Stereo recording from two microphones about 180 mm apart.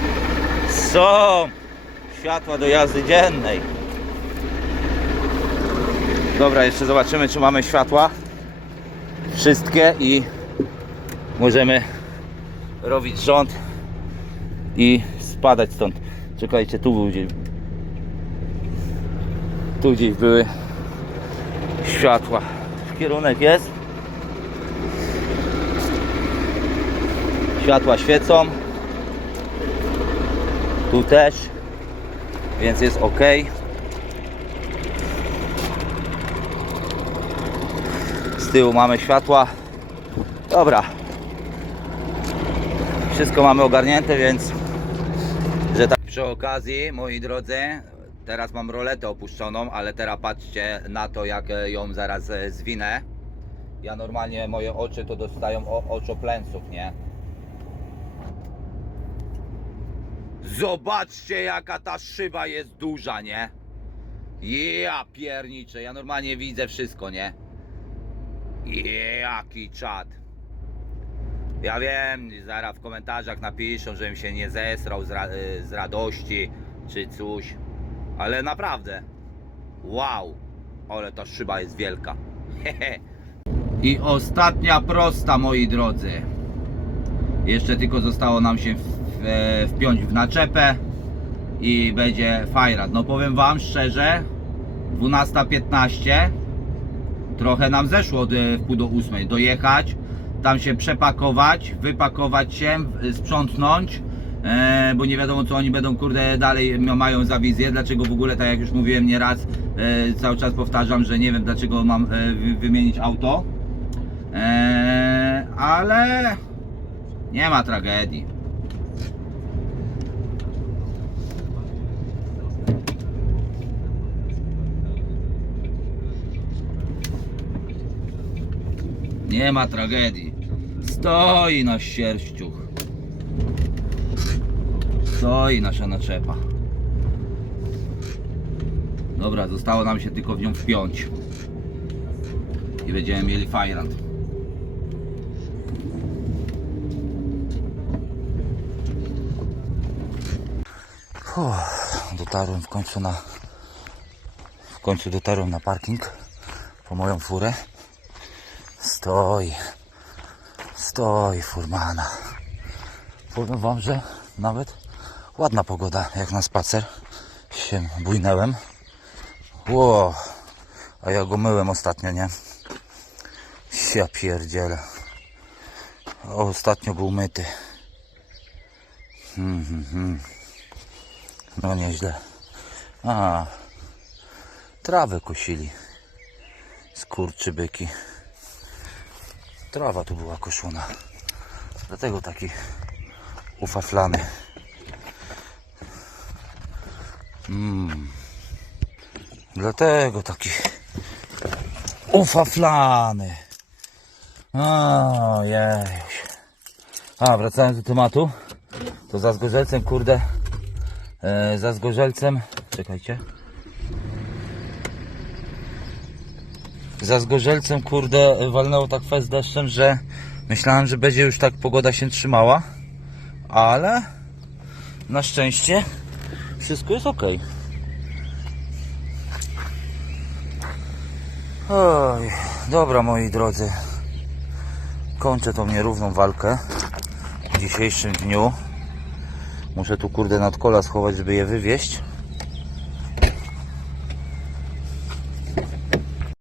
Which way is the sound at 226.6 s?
20° right (ahead or behind).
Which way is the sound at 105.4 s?
10° left (ahead or behind).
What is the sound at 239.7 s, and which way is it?
Speech, 25° right (ahead or behind).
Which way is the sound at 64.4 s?
20° right (ahead or behind).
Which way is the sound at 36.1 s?
40° left (ahead or behind).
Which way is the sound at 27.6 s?
5° left (ahead or behind).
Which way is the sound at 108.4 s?
10° left (ahead or behind).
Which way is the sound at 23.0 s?
10° left (ahead or behind).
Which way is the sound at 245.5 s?
45° right (ahead or behind).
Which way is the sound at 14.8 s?
10° right (ahead or behind).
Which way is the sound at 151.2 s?
15° right (ahead or behind).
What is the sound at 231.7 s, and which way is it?
Speech, 20° right (ahead or behind).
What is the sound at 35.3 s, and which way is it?
Vehicle, 40° left (ahead or behind).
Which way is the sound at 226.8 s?
30° right (ahead or behind).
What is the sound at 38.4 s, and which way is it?
Speech, centre (ahead or behind).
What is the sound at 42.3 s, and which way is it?
Vehicle, 30° left (ahead or behind).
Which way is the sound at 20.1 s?
25° right (ahead or behind).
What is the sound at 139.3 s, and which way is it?
Speech, 10° left (ahead or behind).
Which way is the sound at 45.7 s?
5° right (ahead or behind).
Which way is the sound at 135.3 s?
10° left (ahead or behind).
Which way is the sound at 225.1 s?
10° left (ahead or behind).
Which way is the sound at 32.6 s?
10° left (ahead or behind).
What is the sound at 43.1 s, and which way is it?
Speech, 10° right (ahead or behind).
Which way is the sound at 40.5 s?
10° left (ahead or behind).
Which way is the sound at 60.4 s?
15° right (ahead or behind).